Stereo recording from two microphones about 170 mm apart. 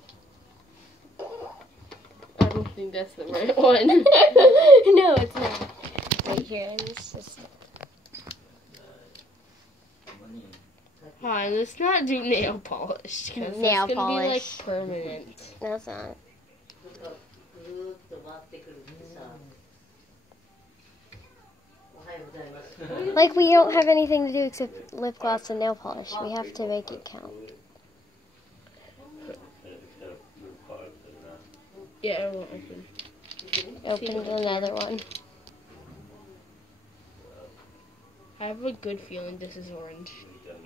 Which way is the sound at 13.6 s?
15° left (ahead or behind).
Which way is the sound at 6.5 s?
25° right (ahead or behind).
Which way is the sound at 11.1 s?
50° left (ahead or behind).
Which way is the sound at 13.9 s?
5° left (ahead or behind).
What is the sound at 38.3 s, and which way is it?
Speech, 40° left (ahead or behind).